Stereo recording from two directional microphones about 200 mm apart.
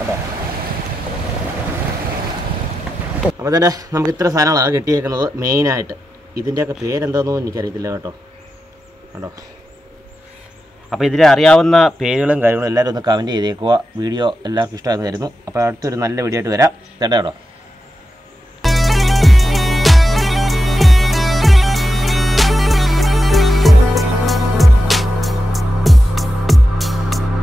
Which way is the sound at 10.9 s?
Centre (ahead or behind).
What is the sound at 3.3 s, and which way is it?
Speech, 15° right (ahead or behind).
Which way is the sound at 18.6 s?
Centre (ahead or behind).